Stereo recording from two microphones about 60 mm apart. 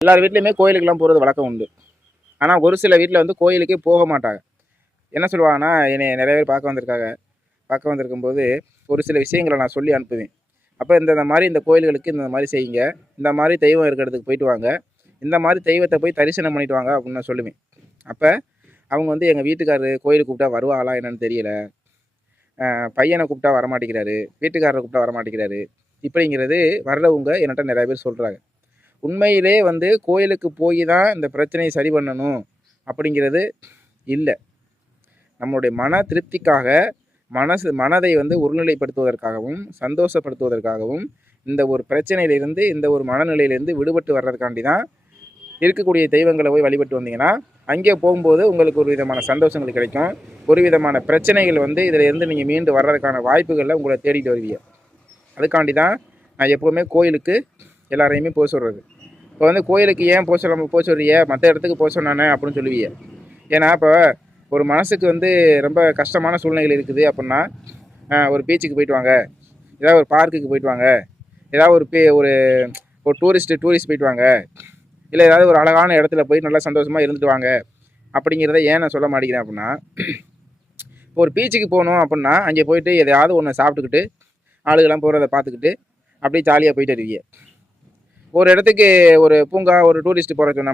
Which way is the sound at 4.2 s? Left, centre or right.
Right.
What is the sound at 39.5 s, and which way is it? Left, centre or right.
Speech, right.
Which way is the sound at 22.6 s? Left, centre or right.
Right.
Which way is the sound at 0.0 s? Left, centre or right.
Right.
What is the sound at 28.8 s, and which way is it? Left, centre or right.
Speech, right.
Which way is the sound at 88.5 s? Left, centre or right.
Right.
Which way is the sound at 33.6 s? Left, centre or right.
Right.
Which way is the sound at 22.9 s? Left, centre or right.
Right.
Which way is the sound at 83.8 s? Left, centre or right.
Right.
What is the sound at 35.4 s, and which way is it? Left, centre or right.
Speech, right.